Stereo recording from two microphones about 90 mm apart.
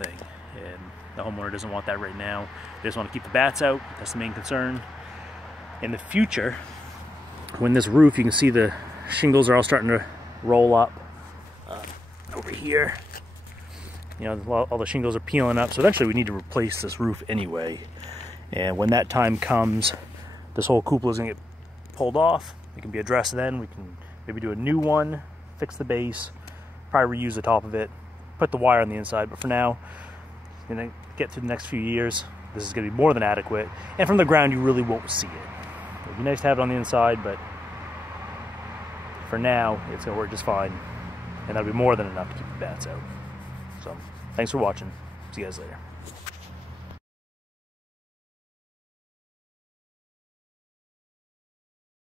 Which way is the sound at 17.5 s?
55° right (ahead or behind).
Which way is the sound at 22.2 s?
10° right (ahead or behind).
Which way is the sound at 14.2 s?
15° right (ahead or behind).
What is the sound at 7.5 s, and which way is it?
Speech, 40° right (ahead or behind).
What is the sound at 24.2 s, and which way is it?
Speech, 20° right (ahead or behind).